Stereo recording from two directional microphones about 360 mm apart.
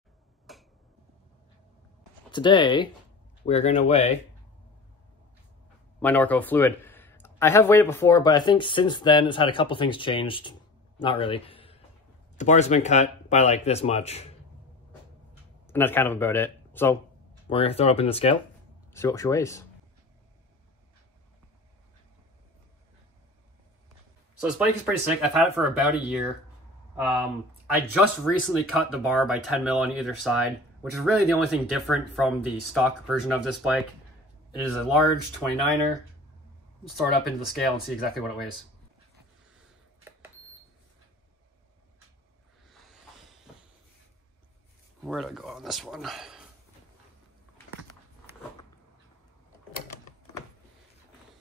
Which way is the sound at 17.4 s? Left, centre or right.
Centre.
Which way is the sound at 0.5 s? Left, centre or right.
Centre.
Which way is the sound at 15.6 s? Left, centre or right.
Centre.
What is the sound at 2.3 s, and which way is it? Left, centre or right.
Speech, centre.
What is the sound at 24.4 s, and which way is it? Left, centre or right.
Speech, centre.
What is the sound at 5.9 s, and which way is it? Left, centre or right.
A man's voice, centre.